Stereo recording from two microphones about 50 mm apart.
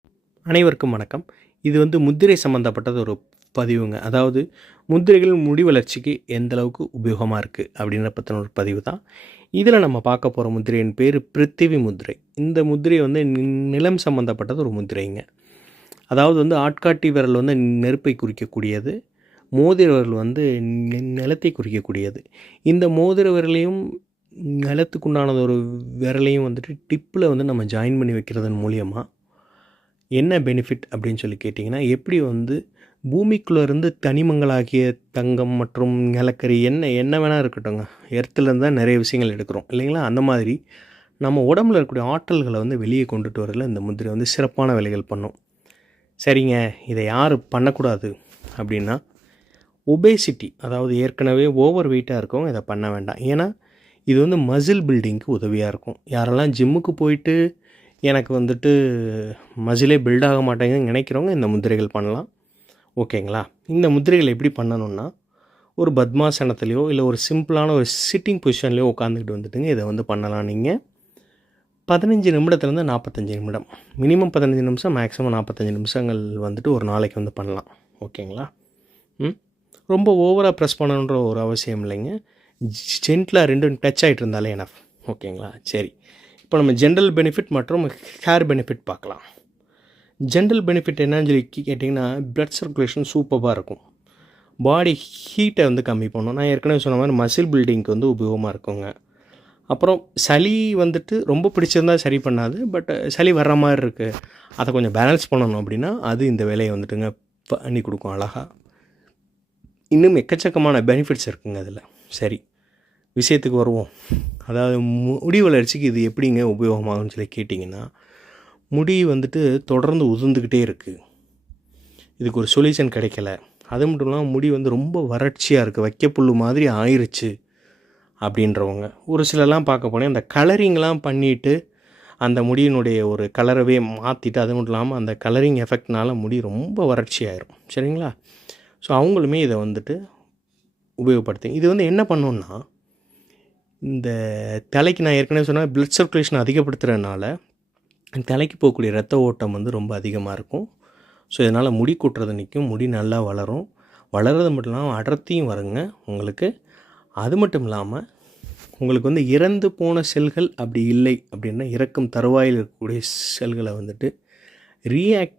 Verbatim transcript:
அனைவருக்கும் வணக்கம். இது வந்து முத்திரை சம்மந்தப்பட்டது ஒரு பதிவுங்க. அதாவது முத்திரைகள் முடி வளர்ச்சிக்கு எந்த அளவுக்கு உபயோகமாக இருக்குது அப்படின்ற பற்றின ஒரு பதிவு தான். இதில் நம்ம பார்க்க போகிற முத்திரையின் பேர் பிருத்திவி முத்திரை. இந்த முத்திரை வந்து நிலம் சம்மந்தப்பட்டது ஒரு முத்திரைங்க. அதாவது வந்து ஆட்காட்டி விரல் வந்து நெருப்பை குறிக்கக்கூடியது, மோதிர விரல் வந்து நிலத்தை குறிக்கக்கூடியது. இந்த மோதிர விரலையும் நிலத்துக்குண்டானது ஒரு விரலையும் வந்துட்டு டிப்பில் வந்து நம்ம ஜாயின் பண்ணி வைக்கிறதன் மூலியமாக என்ன பெனிஃபிட் அப்படின்னு சொல்லி கேட்டிங்கன்னா, எப்படி வந்து பூமிக்குள்ளேருந்து தனிமங்களாகிய தங்கம் மற்றும் நிலக்கரி என்ன என்ன வேணால் இருக்கட்டும்ங்க, எர்த்துலேருந்து தான் நிறைய விஷயங்கள் எடுக்கிறோம் இல்லைங்களா. அந்த மாதிரி நம்ம உடம்புல இருக்கக்கூடிய ஆற்றல்களை வந்து வெளியே கொண்டுட்டு வரல இந்த முத்திரை வந்து சிறப்பான வேலைகள் பண்ணும். சரிங்க, இதை யார் பண்ணக்கூடாது அப்படின்னா, ஒபேசிட்டி அதாவது ஏற்கனவே ஓவர் வெயிட்டாக இருக்கவங்க இதை பண்ண வேண்டாம். ஏன்னா இது வந்து மசில் பில்டிங்க்கு உதவியாக இருக்கும். யாரெல்லாம் ஜிம்முக்கு போயிட்டு எனக்கு வந்துட்டு மசிலே பில்ட் ஆக மாட்டேங்குதுன்னு நினைக்கிறவங்க இந்த முத்திரைகள் பண்ணலாம். ஓகேங்களா. இந்த முத்திரைகள் எப்படி பண்ணணுன்னா, ஒரு பத்மாசனத்துலேயோ இல்லை ஒரு சிம்பிளான ஒரு சிட்டிங் பொசிஷன்லேயோ உட்காந்துக்கிட்டு வந்துட்டுங்க இதை வந்து பண்ணலாம். நீங்கள் பதினஞ்சு நிமிடத்துலேருந்து நாற்பத்தஞ்சு நிமிடம், மினிமம் பதினஞ்சு நிமிஷம், மேக்ஸிமம் நாற்பத்தஞ்சு நிமிஷங்கள் வந்துட்டு ஒரு நாளைக்கு வந்து பண்ணலாம். ஓகேங்களா. ம் ரொம்ப ஓவராக ப்ரெஸ் பண்ணணுன்ற ஒரு அவசியம் இல்லைங்க. ஜென்டிலாக ரெண்டும் டச் ஆகிட்டு இருந்தாலே எனஃப். ஓகேங்களா. சரி, இப்போ நம்ம ஜென்ரல் பெனிஃபிட் மற்றும் ஹேர் பெனிஃபிட் பார்க்கலாம். ஜென்ரல் பெனிஃபிட் என்னன்னு சொல்லி கேட்டிங்கன்னா, ப்ளட் சர்க்குலேஷன் சூப்பராக இருக்கும், பாடி ஹீட்டை வந்து கம்மி பண்ணணும். நான் ஏற்கனவே சொன்ன மாதிரி மசில் பில்டிங்க்கு வந்து உபயோகமாக இருக்குங்க. அப்புறம் சளி வந்துட்டு ரொம்ப பிடிச்சிருந்தால் சரி பண்ணாது, பட் சளி வர்ற மாதிரி இருக்குது, அதை கொஞ்சம் பேலன்ஸ் பண்ணணும் அப்படின்னா அது இந்த வேலையை வந்துட்டுங்க பண்ணி கொடுக்கும் அழகாக. இன்னும் எக்கச்சக்கமான பெனிஃபிட்ஸ் இருக்குங்க அதில். சரி, விஷயத்துக்கு வருவோம். அதாவது முடி வளர்ச்சிக்கு இது எப்படிங்க உபயோகமாகும்னு சொல்லி கேட்டிங்கன்னா, முடி வந்துட்டு தொடர்ந்து உதிர்ந்துக்கிட்டே இருக்குது, இதுக்கு ஒரு சொல்யூஷன் கிடைக்கல, அது மட்டும் இல்லாமல் முடி வந்து ரொம்ப வறட்சியாக இருக்குது, வைக்கப்புல்லு மாதிரி ஆயிடுச்சு அப்படின்றவங்க, ஒரு சிலலாம் பார்க்க போனேன் அந்த கலரிங்லாம் பண்ணிவிட்டு அந்த முடியினுடைய ஒரு கலரவே மாற்றிட்டு, அது மட்டும் இல்லாமல் அந்த கலரிங் எஃபெக்ட்னால முடி ரொம்ப வறட்சி ஆயிரும். சரிங்களா. ஸோ அவங்களுமே இதை வந்துட்டு உபயோகப்படுத்தி இது வந்து என்ன பண்ணோன்னா, இந்த தலைக்கு நான் ஏற்கனவே சொன்னால் ப்ளட் சர்க்குலேஷன் அதிகப்படுத்துகிறதுனால தலைக்கு போகக்கூடிய ரத்த ஓட்டம் வந்து ரொம்ப அதிகமாக இருக்கும். ஸோ இதனால் முடி கொட்டுறது நிற்கும், முடி நல்லா வளரும், வளர்கிறது மட்டும் இல்லாமல் அடர்த்தியும் வருங்க உங்களுக்கு. அது மட்டும் இல்லாமல் உங்களுக்கு வந்து இறந்து போன செல்கள் அப்படி இல்லை அப்படின்னா, இறக்கும் தருவாயில் இருக்கக்கூடிய செல்களை வந்துட்டு ரீஆக்ட்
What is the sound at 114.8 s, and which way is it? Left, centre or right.
Speech, left.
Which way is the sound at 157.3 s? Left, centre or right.
Right.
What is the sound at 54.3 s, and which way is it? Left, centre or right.
Speech, left.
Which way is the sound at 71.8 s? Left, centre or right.
Centre.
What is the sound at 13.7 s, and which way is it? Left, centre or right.
Speech, centre.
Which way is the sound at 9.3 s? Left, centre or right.
Right.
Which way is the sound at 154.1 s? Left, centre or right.
Right.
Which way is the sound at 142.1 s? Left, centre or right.
Centre.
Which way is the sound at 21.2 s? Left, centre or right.
Right.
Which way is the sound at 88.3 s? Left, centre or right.
Centre.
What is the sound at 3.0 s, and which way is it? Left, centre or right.
Speech, centre.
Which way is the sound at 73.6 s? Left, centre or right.
Centre.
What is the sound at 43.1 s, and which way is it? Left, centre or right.
Speech, centre.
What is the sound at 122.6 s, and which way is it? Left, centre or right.
Speech, centre.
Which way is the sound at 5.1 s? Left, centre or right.
Right.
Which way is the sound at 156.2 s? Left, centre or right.
Right.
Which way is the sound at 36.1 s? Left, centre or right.
Centre.